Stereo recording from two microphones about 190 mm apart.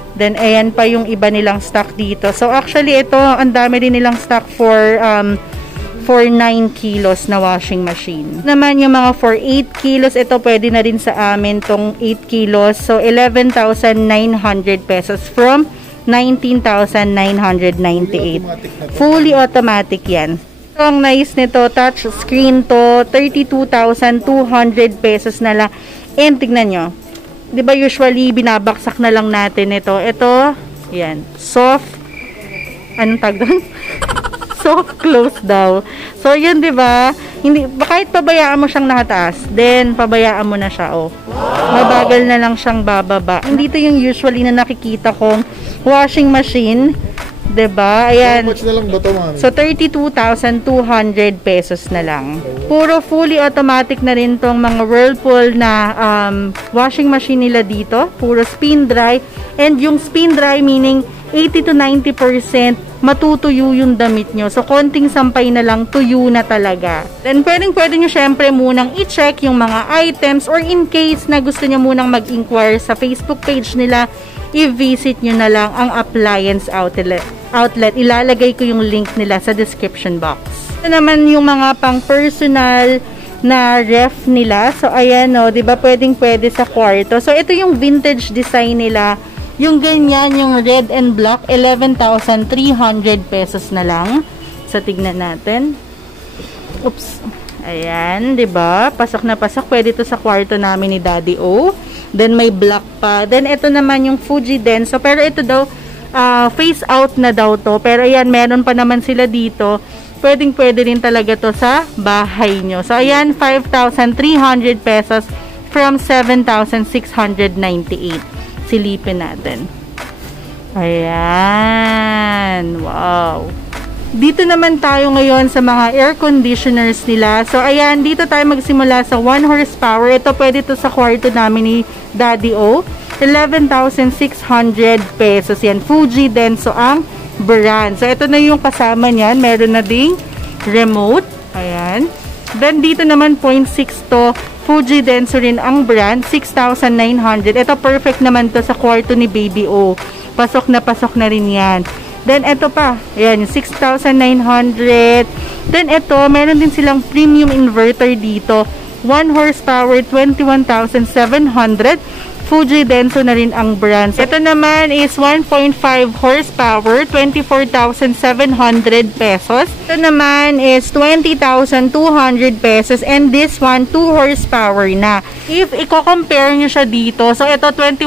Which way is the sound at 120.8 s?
5° left (ahead or behind).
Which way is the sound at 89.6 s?
15° left (ahead or behind).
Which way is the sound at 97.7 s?
10° left (ahead or behind).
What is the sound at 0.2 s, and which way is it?
Speech, 5° left (ahead or behind).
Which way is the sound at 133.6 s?
10° left (ahead or behind).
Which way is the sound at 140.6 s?
5° left (ahead or behind).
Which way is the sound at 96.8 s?
20° left (ahead or behind).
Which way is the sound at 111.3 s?
Centre (ahead or behind).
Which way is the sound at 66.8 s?
5° left (ahead or behind).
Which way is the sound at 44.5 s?
Centre (ahead or behind).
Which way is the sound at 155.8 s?
5° left (ahead or behind).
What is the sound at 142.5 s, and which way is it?
A woman's voice, 5° left (ahead or behind).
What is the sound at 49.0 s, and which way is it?
Speech, centre (ahead or behind).